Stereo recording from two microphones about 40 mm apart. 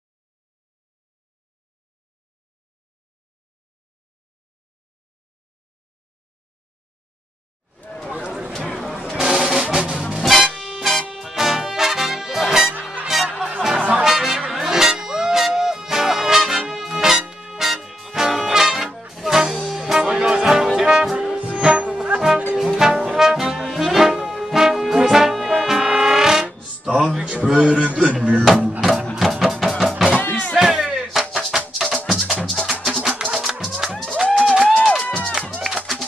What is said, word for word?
Start spreading the news. He says,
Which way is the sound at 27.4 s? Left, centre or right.
Right.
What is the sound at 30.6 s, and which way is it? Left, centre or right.
Music, centre.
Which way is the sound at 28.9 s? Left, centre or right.
Centre.